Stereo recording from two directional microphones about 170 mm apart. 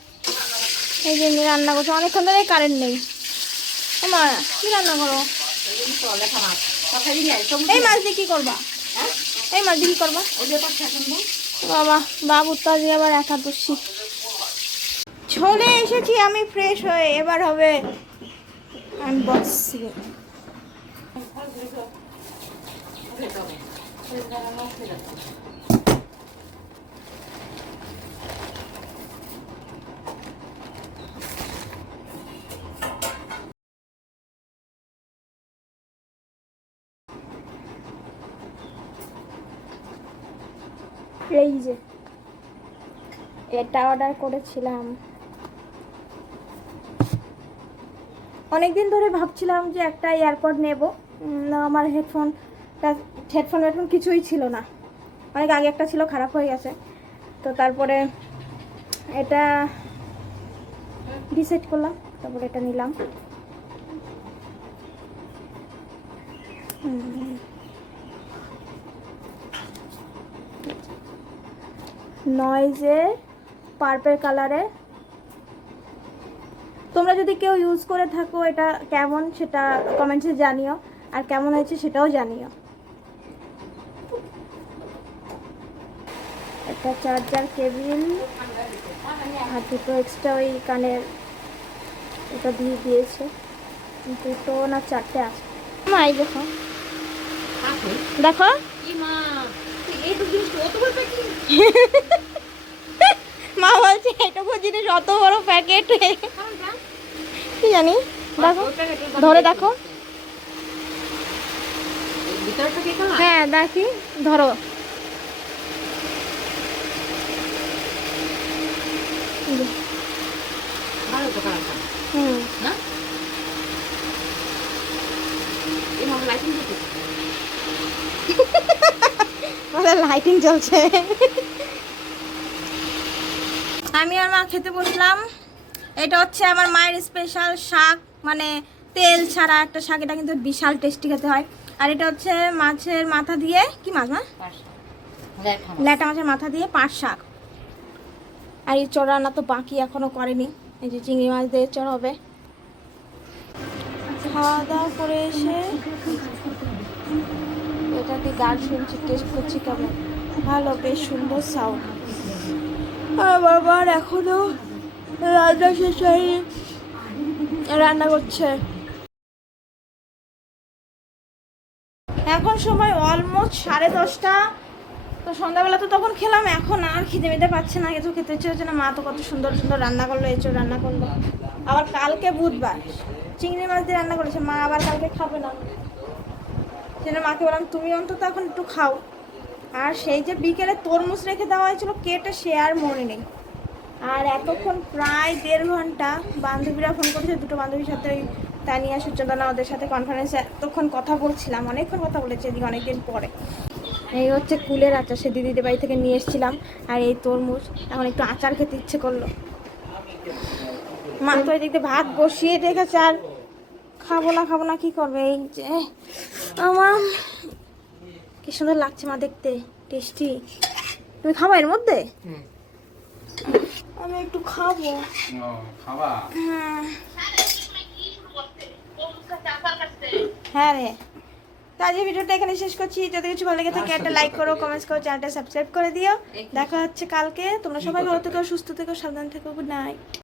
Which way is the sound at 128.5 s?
15° right (ahead or behind).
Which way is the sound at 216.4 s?
5° right (ahead or behind).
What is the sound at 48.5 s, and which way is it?
A woman's voice, 5° right (ahead or behind).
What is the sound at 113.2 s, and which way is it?
Speech, 15° right (ahead or behind).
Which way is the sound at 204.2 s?
Centre (ahead or behind).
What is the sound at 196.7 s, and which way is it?
A woman's voice, 5° left (ahead or behind).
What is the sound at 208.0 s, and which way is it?
A woman's voice, 15° left (ahead or behind).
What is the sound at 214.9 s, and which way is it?
A woman's voice, 5° left (ahead or behind).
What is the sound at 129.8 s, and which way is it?
Speech, 10° right (ahead or behind).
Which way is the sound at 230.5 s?
5° right (ahead or behind).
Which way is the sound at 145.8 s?
5° left (ahead or behind).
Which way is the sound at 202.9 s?
Centre (ahead or behind).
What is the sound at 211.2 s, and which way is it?
A woman's voice, 10° right (ahead or behind).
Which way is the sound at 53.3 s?
5° right (ahead or behind).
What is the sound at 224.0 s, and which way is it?
A woman's voice, 10° left (ahead or behind).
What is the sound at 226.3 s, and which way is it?
A woman's voice, centre (ahead or behind).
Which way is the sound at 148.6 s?
5° left (ahead or behind).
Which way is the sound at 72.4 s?
Centre (ahead or behind).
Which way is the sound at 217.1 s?
20° right (ahead or behind).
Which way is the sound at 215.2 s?
15° right (ahead or behind).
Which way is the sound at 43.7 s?
5° right (ahead or behind).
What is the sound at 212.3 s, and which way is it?
A woman's voice, 15° right (ahead or behind).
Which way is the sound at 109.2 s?
5° right (ahead or behind).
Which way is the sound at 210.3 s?
25° right (ahead or behind).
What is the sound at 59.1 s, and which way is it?
A woman's voice, centre (ahead or behind).